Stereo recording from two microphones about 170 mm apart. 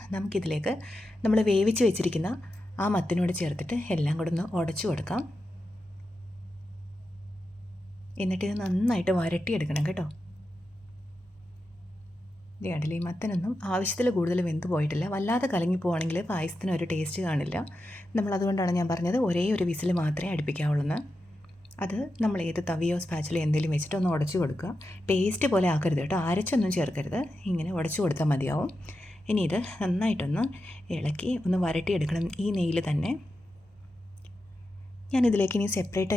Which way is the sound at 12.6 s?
15° left (ahead or behind).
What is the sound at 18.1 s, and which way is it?
A woman's voice, 15° left (ahead or behind).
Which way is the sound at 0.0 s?
10° left (ahead or behind).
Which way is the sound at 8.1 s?
5° left (ahead or behind).